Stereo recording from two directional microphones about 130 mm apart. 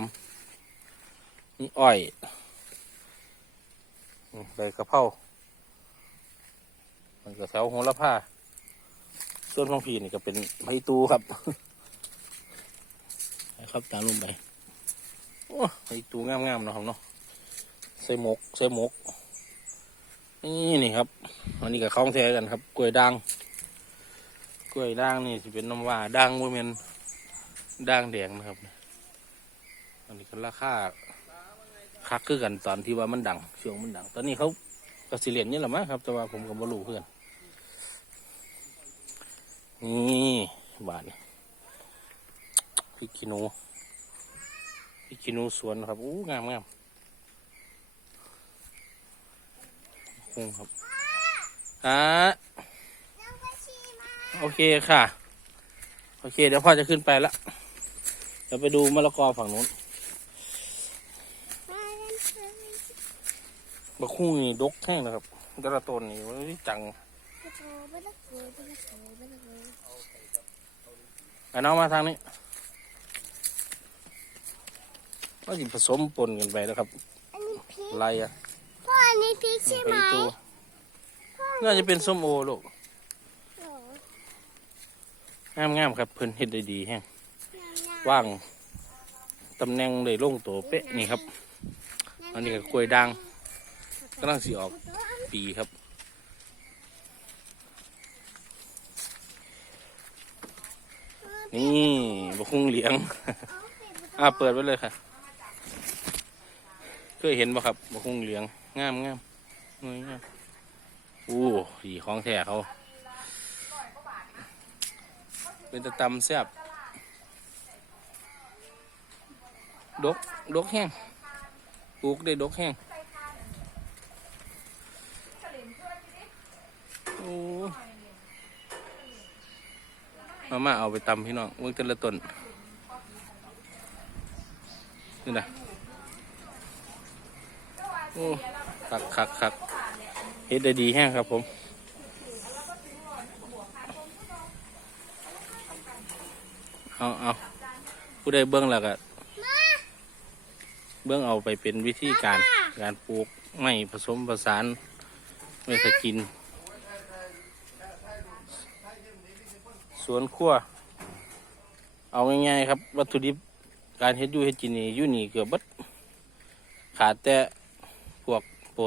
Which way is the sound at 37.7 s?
30° left (ahead or behind).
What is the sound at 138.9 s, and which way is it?
Speech, 15° right (ahead or behind).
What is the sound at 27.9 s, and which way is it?
Speech, 10° right (ahead or behind).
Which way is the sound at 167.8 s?
5° left (ahead or behind).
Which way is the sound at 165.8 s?
15° left (ahead or behind).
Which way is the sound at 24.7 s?
20° left (ahead or behind).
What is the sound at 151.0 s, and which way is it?
Speech, 10° left (ahead or behind).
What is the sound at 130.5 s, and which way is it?
Speech, 15° right (ahead or behind).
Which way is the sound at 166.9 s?
5° left (ahead or behind).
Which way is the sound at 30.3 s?
30° right (ahead or behind).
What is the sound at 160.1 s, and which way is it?
Speech, 25° left (ahead or behind).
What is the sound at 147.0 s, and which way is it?
Speech, 5° left (ahead or behind).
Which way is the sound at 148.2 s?
Centre (ahead or behind).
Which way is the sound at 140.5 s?
25° left (ahead or behind).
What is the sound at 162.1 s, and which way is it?
Speech, 15° left (ahead or behind).